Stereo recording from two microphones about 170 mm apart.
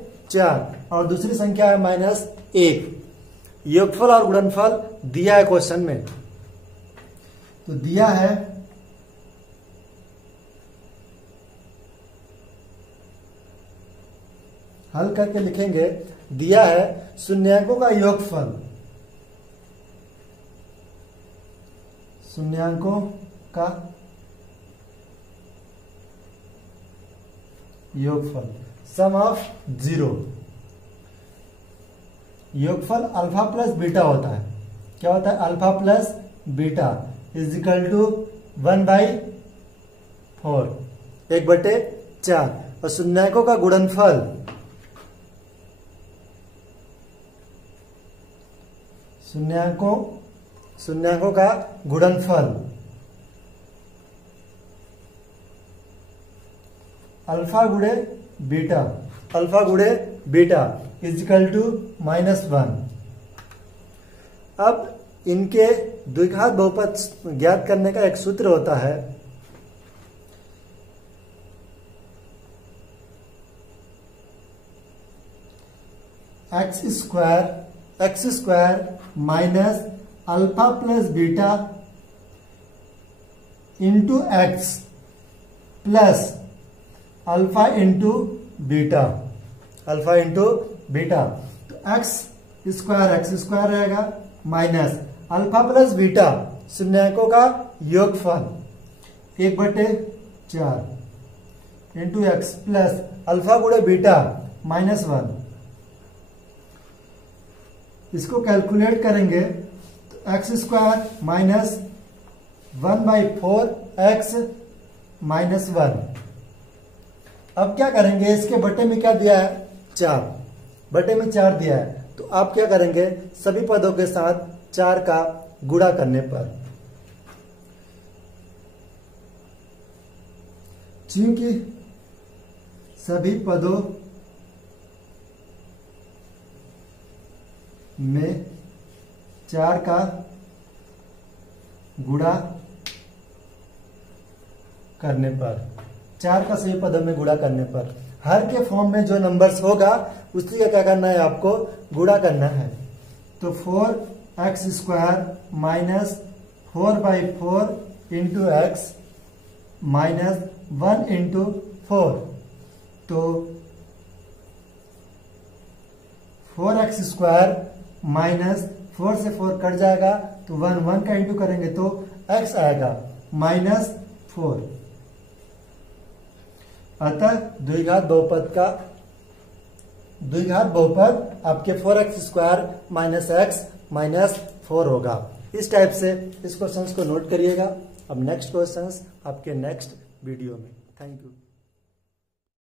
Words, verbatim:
चार और दूसरी संख्या है माइनस एक। योगफल और गुणनफल दिया है क्वेश्चन में, तो दिया है हल करके लिखेंगे। दिया है शून्यांकों का योगफल, शून्यांकों का योगफल सम ऑफ जीरो। योगफल अल्फा प्लस बीटा होता है। क्या होता है? Alpha plus beta is equal to one by four, एक बटे चार। और शून्यांकों का गुणनफल, शून्यांकों शून्यांकों का गुणनफल अल्फा गुणे बीटा, अल्फा गुणे beta is equal to minus one. अब इनके द्विघात बहुपद ज्ञात करने का एक सूत्र होता है, x square x square minus alpha plus beta into x plus alpha into beta, alpha into beta. तो एक्स स्क्वायर एक्स स्क्वायर रहेगा माइनस अल्फा प्लस बीटा शून्यांकों का योगफल एक बटे चार इंटू एक्स प्लस अल्फा गुणे बीटा माइनस वन। इसको calculate करेंगे तो x square minus one by four x minus one. अब क्या करेंगे? इसके बटे में क्या दिया है? चार, बटे में चार दिया है। तो आप क्या करेंगे? सभी पदों के साथ चार का गुणा करने पर, चूंकि सभी पदों में चार का गुणा करने पर, चार का सभी पदों में गुणा करने पर हर के फॉर्म में जो नंबर्स होगा उसी का क्या करना है? आपको गुणा करना है। तो four x square minus four by four into x minus one into four. तो four x square minus four से फोर कट जाएगा तो वन, वन का इंटू करेंगे तो एक्स आएगा माइनस फोर। अतः द्विघात बहुपद का द्विघात बहुपद आपके four x square minus x minus four होगा। इस टाइप से इस क्वेश्चन को नोट करिएगा। अब नेक्स्ट क्वेश्चन आपके नेक्स्ट वीडियो में। Thank you.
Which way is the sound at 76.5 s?
20° right (ahead or behind).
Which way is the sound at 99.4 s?
15° right (ahead or behind).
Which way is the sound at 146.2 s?
20° right (ahead or behind).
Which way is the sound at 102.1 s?
15° right (ahead or behind).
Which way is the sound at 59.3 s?
20° right (ahead or behind).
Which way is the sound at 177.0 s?
20° right (ahead or behind).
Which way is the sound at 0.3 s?
20° right (ahead or behind).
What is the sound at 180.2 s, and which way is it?
A man's voice, 20° right (ahead or behind).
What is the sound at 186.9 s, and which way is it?
A man's voice, 35° right (ahead or behind).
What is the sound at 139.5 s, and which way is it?
A man's voice, 20° right (ahead or behind).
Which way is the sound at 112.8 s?
20° right (ahead or behind).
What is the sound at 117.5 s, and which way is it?
Speech, 15° right (ahead or behind).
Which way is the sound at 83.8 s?
15° right (ahead or behind).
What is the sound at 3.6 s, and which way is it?
A man's voice, 15° right (ahead or behind).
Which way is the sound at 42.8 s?
20° right (ahead or behind).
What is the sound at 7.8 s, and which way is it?
A man's voice, 20° right (ahead or behind).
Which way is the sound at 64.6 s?
20° right (ahead or behind).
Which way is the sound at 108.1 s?
20° right (ahead or behind).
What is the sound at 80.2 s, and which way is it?
A man's voice, 15° right (ahead or behind).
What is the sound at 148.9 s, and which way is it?
A man's voice, 20° right (ahead or behind).